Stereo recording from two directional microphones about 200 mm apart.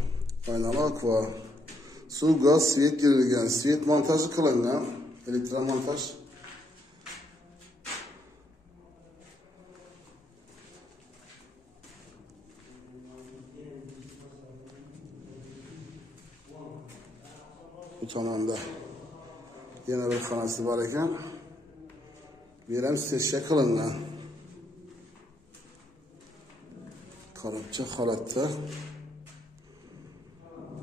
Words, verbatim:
Aynali akva. Suv, gaz, svet girilgan. Svet montaji qilingan. Elektromontaj. Bu tomonda yana bir xonasi bor ekan. Bu ham seshya qilingan. Qarabcha holatda.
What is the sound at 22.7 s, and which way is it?
A man's voice, 15° right (ahead or behind).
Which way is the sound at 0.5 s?
15° right (ahead or behind).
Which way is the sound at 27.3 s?
15° right (ahead or behind).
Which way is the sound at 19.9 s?
15° right (ahead or behind).